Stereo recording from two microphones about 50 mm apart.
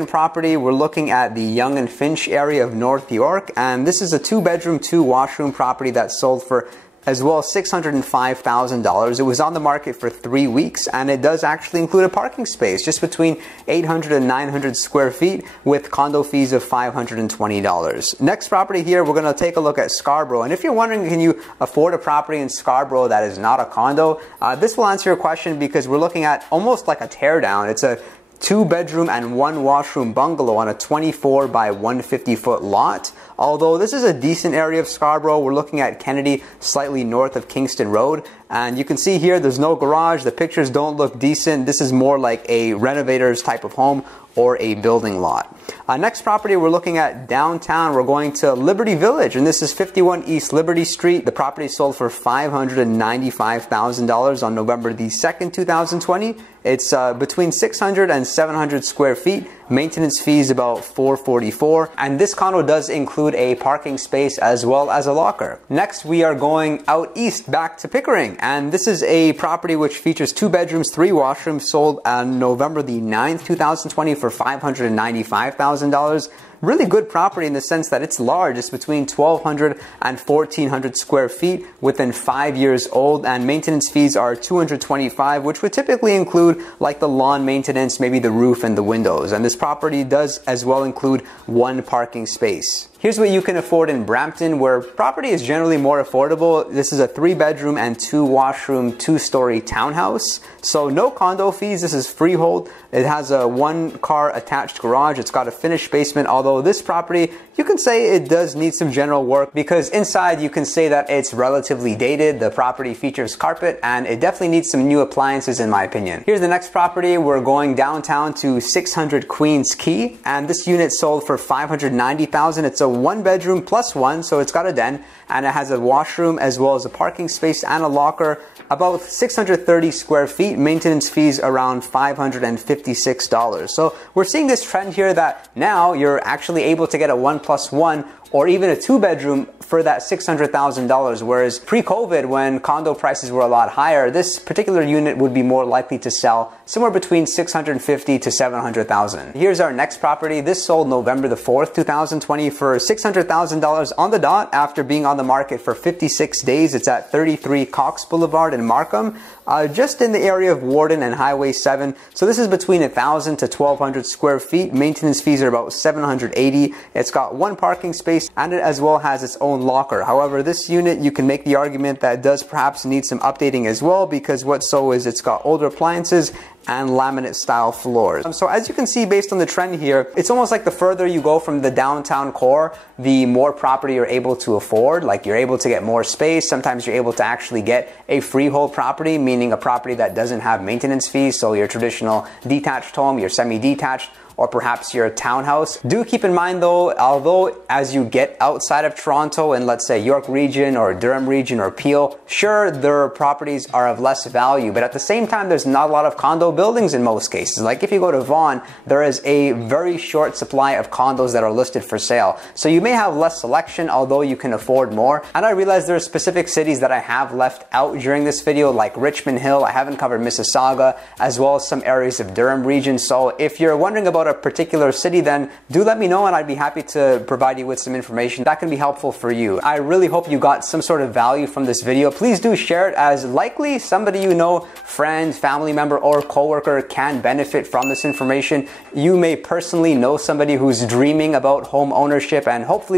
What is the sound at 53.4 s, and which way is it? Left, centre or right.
Speech, right.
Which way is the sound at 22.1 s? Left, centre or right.
Centre.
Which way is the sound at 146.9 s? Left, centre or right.
Centre.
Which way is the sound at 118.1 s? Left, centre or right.
Right.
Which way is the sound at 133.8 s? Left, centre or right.
Right.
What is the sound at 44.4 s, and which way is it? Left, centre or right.
Speech, right.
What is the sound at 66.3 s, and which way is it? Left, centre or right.
Speech, centre.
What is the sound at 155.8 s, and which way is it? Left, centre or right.
Speech, centre.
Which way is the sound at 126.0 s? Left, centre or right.
Right.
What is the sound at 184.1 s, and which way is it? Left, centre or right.
Speech, right.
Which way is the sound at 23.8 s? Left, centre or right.
Right.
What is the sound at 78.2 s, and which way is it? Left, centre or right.
Speech, right.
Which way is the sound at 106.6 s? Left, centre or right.
Right.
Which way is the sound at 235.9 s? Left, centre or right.
Centre.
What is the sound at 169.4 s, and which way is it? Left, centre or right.
Speech, right.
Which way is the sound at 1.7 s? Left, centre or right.
Centre.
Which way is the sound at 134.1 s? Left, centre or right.
Right.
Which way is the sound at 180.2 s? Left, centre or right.
Centre.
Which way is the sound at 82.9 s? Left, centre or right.
Right.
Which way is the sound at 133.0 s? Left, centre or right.
Right.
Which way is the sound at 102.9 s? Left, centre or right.
Centre.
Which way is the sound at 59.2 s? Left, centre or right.
Right.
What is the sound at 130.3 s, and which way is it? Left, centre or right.
Speech, right.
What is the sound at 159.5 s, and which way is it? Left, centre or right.
Speech, right.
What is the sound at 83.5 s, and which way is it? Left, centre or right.
Speech, centre.